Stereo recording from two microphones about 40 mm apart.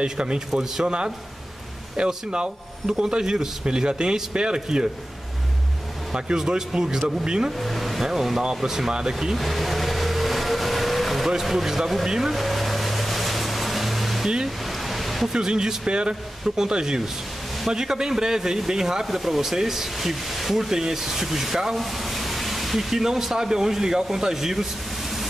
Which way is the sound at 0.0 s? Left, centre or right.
Right.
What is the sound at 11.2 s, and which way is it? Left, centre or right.
Speech, centre.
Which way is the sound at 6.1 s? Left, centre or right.
Centre.